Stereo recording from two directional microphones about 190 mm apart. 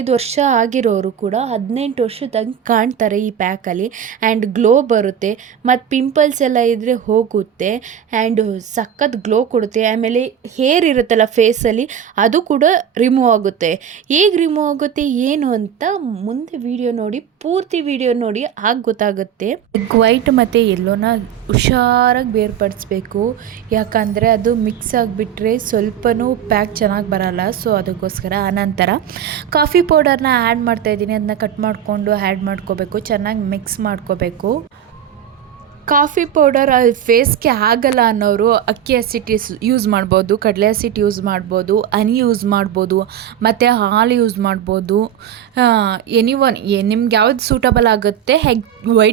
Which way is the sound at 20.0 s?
65° right (ahead or behind).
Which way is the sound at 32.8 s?
50° right (ahead or behind).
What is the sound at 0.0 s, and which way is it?
A woman's voice, 35° right (ahead or behind).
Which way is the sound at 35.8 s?
45° right (ahead or behind).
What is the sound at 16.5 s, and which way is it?
A woman's voice, 35° right (ahead or behind).